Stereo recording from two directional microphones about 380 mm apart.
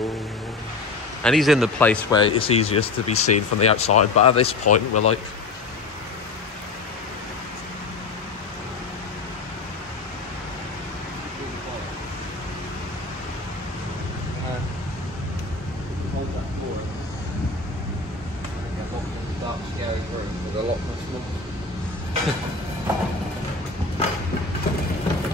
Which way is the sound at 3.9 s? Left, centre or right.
Left.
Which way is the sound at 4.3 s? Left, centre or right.
Centre.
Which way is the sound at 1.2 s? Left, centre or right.
Centre.